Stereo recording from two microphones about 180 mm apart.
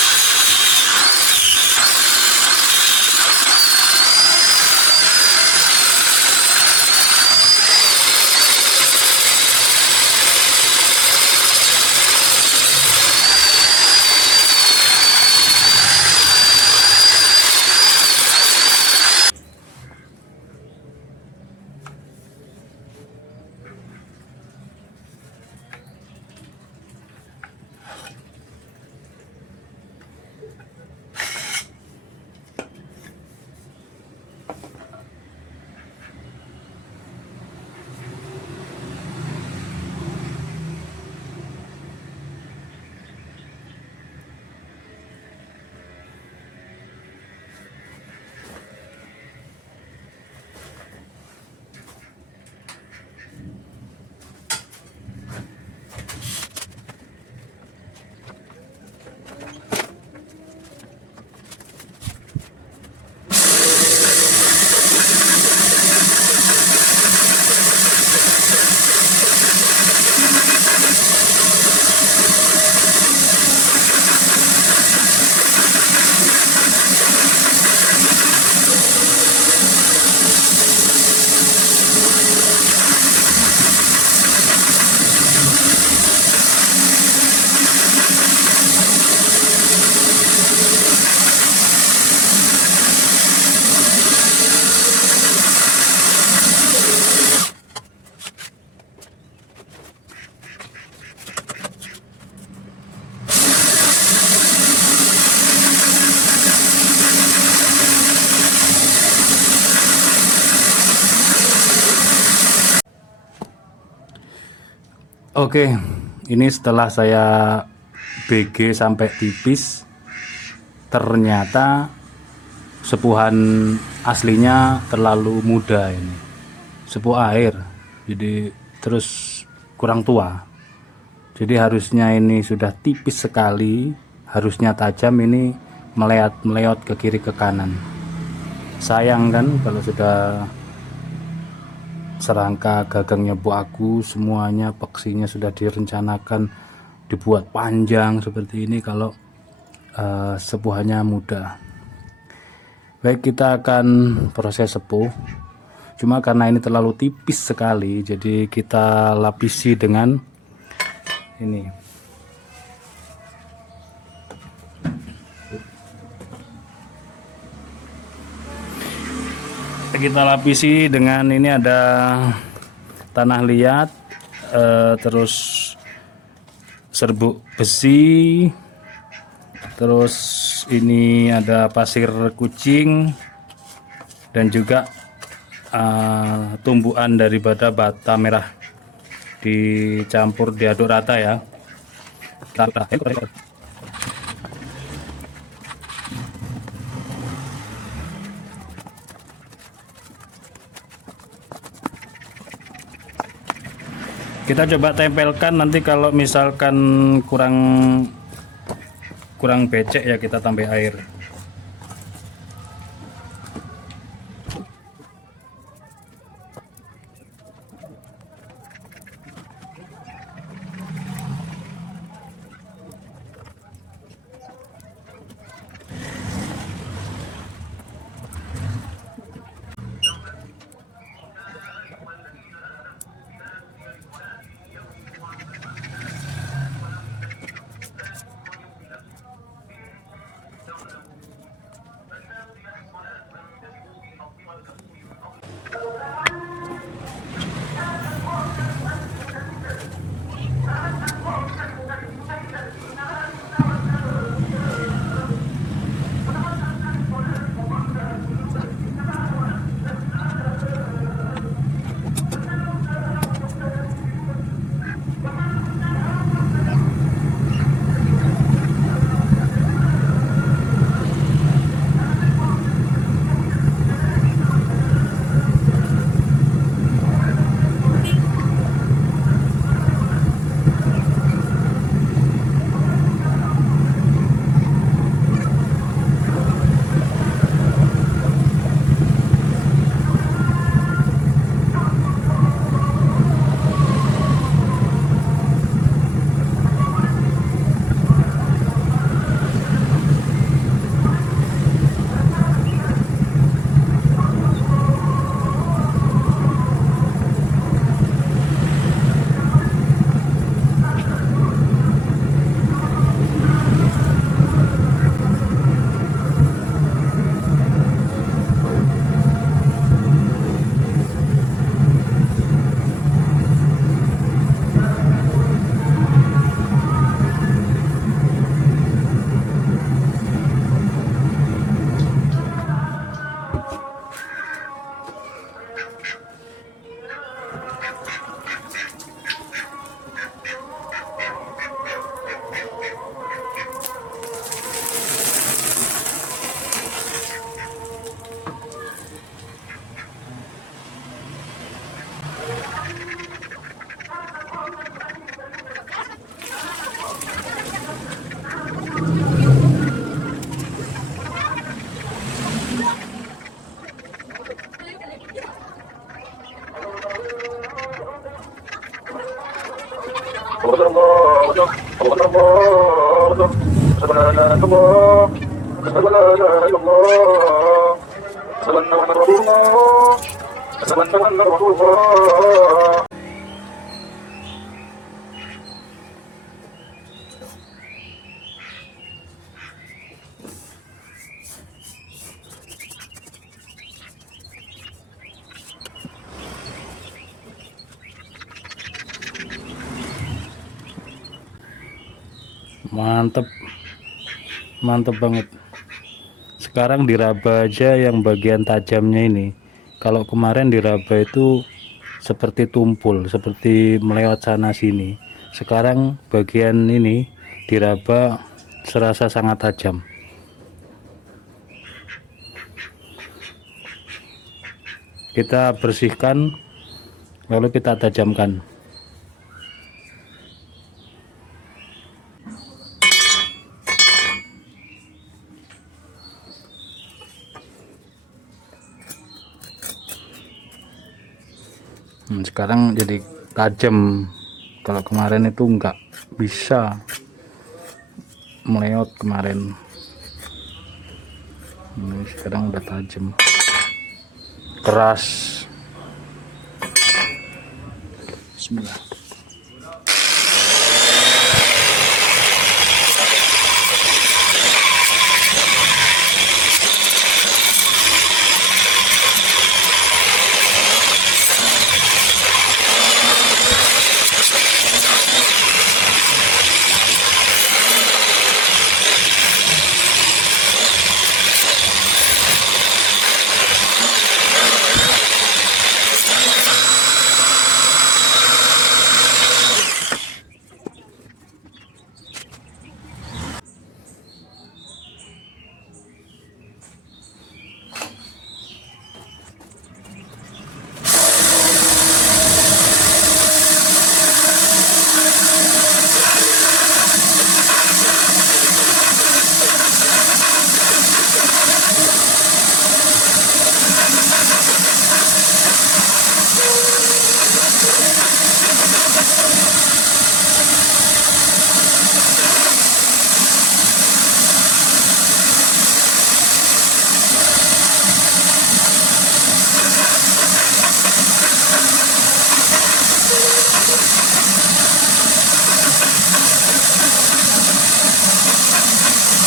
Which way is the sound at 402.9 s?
35° left (ahead or behind).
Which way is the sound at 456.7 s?
10° left (ahead or behind).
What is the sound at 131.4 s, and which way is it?
Speech, 10° left (ahead or behind).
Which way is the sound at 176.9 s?
65° left (ahead or behind).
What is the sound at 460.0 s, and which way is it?
Drill, 15° right (ahead or behind).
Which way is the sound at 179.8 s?
70° left (ahead or behind).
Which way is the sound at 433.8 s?
10° left (ahead or behind).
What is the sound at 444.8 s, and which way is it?
Speech, 20° right (ahead or behind).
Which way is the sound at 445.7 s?
20° right (ahead or behind).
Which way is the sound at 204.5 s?
55° left (ahead or behind).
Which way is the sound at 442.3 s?
25° right (ahead or behind).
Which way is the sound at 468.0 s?
5° right (ahead or behind).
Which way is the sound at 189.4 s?
60° left (ahead or behind).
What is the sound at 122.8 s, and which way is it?
Speech, 5° left (ahead or behind).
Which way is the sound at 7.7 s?
Centre (ahead or behind).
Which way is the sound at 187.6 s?
65° left (ahead or behind).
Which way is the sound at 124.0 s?
10° left (ahead or behind).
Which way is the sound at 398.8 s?
Centre (ahead or behind).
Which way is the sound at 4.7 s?
5° right (ahead or behind).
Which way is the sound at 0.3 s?
5° right (ahead or behind).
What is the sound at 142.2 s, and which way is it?
Speech, 20° left (ahead or behind).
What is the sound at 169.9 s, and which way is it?
A man's voice, 40° left (ahead or behind).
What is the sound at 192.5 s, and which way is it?
A man's voice, 60° left (ahead or behind).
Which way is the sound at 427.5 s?
40° left (ahead or behind).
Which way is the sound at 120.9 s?
15° left (ahead or behind).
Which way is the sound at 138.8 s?
20° left (ahead or behind).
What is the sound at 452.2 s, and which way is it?
Speech, 20° right (ahead or behind).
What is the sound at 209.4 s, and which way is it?
Speech, 65° left (ahead or behind).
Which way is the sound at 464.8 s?
Centre (ahead or behind).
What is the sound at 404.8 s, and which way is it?
Speech, 35° left (ahead or behind).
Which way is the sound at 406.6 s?
40° left (ahead or behind).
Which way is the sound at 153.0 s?
25° left (ahead or behind).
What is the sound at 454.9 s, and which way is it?
Speech, 15° right (ahead or behind).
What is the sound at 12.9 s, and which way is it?
Jet engine, centre (ahead or behind).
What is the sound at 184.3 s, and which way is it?
Speech, 65° left (ahead or behind).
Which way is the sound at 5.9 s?
5° right (ahead or behind).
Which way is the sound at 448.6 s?
20° right (ahead or behind).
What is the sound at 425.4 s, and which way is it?
Speech, 50° left (ahead or behind).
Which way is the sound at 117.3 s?
15° left (ahead or behind).